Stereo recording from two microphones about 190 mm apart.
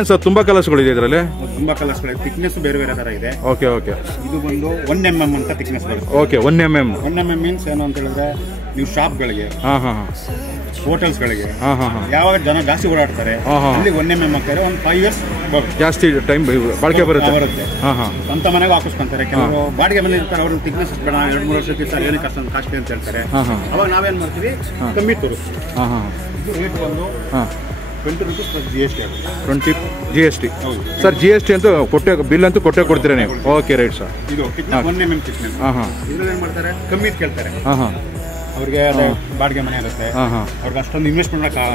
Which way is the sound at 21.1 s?
60° right (ahead or behind).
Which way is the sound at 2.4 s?
55° right (ahead or behind).